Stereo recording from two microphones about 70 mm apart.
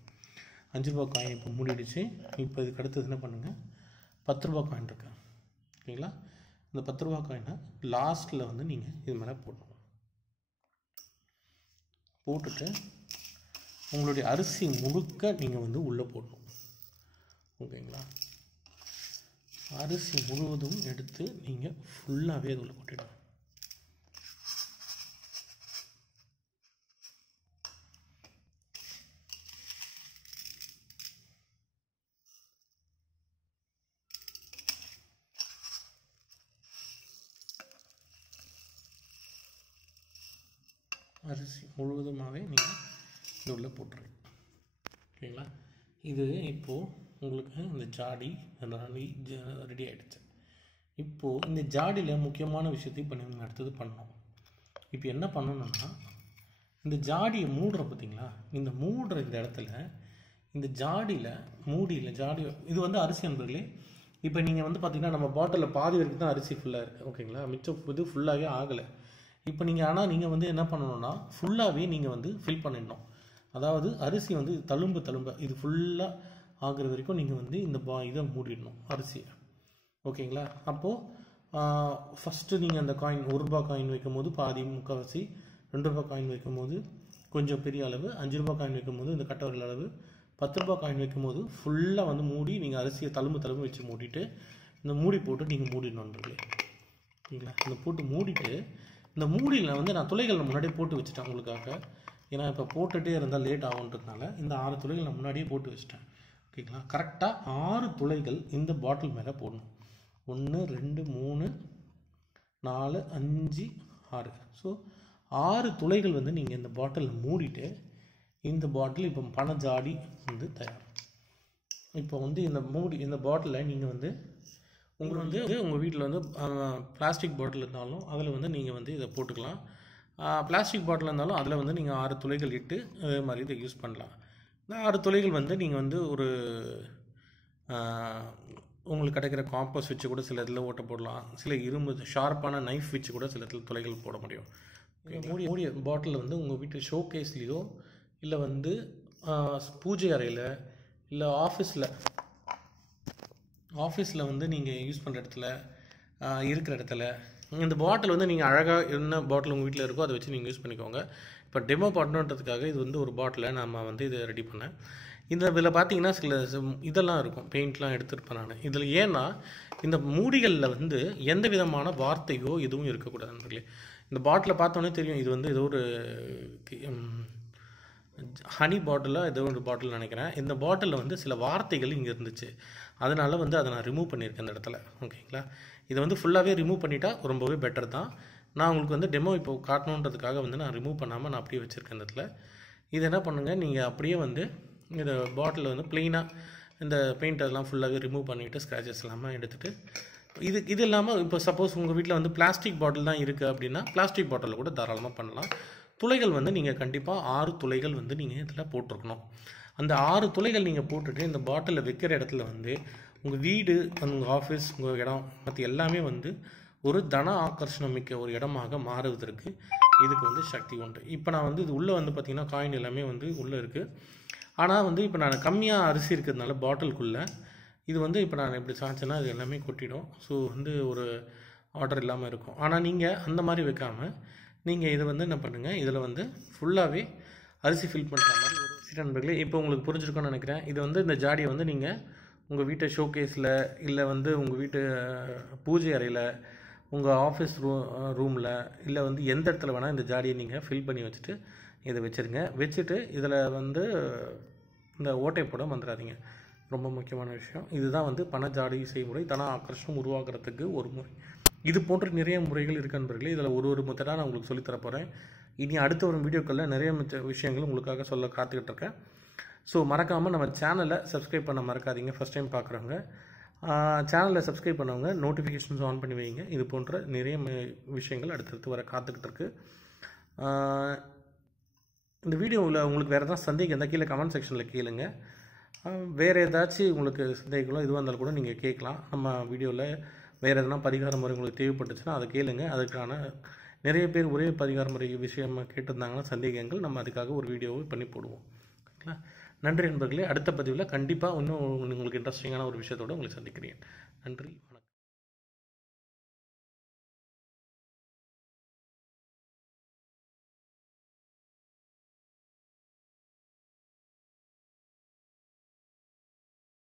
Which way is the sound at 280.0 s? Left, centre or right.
Right.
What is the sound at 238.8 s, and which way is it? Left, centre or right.
A man's voice, centre.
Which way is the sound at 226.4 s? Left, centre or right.
Left.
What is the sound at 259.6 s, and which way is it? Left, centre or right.
A man's voice, right.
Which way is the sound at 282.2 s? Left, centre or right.
Right.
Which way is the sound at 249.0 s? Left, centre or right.
Right.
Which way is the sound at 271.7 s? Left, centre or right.
Right.